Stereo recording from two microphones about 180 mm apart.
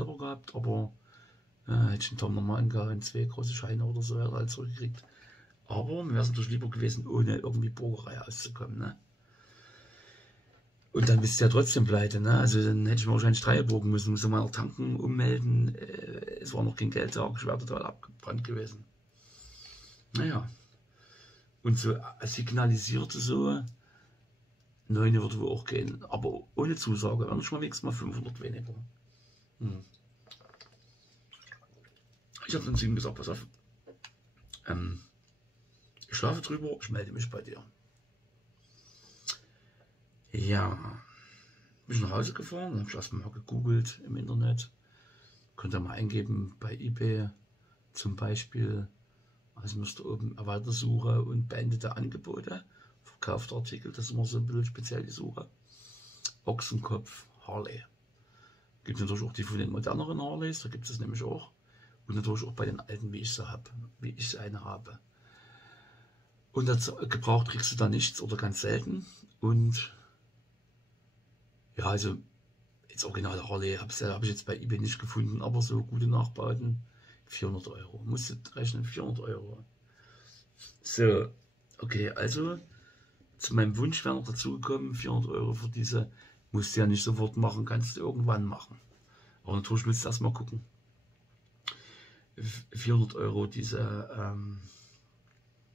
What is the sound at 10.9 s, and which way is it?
Speech, 10° left (ahead or behind).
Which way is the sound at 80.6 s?
10° left (ahead or behind).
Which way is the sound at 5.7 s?
5° left (ahead or behind).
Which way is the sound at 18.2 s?
5° left (ahead or behind).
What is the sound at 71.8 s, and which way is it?
Speech, 15° left (ahead or behind).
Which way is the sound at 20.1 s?
5° left (ahead or behind).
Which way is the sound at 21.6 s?
10° left (ahead or behind).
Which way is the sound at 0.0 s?
15° left (ahead or behind).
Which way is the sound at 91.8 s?
5° left (ahead or behind).